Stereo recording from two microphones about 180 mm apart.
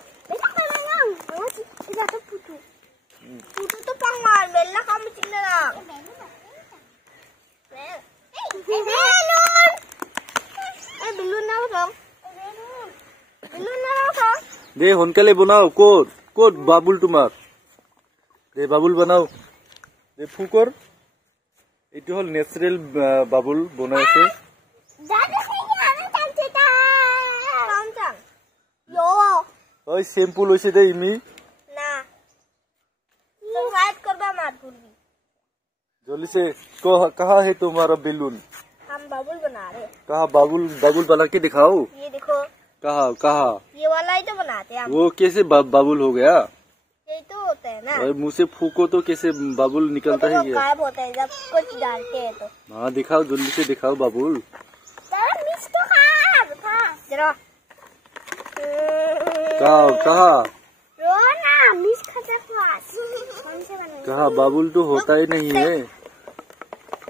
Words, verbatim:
Putu tuh pangal, Bella kamu cina. Eh, belum. Eh, belum nào dong? Belum nào dong? दे होनकाले बनाओ code code बाबुल तुम्हार दे बाबुल बनाओ दे फुकर एटू हल natural बाबुल बनाइছে ওই shampoo লইছে দে ইমি না तुम वाइट करबा मार पूरी जल्दी से को कहां है तुम्हारा बैलून हम बाबुल बना रहे कहां बाबुल बाबुल बना के दिखाओ ये देखो कहां कहां ये वाला ही तो बनाते हैं हम वो कैसे बा, बाबुल हो गया यही तो होता है ना और मुंह से फूको तो कैसे बाबुल निकलता है ये गायब होता है जब कुछ डालते हैं तो हां दिखाओ जल्दी से दिखाओ बाबुल मिस तो खा जरा कहां कहां रोना मिस खा कहा बाबुल तो होता ही नहीं है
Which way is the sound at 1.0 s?
5° right (ahead or behind).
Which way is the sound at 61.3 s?
45° right (ahead or behind).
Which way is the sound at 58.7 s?
10° left (ahead or behind).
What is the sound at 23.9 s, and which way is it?
Speech, centre (ahead or behind).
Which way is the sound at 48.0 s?
5° left (ahead or behind).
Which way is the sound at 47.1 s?
25° left (ahead or behind).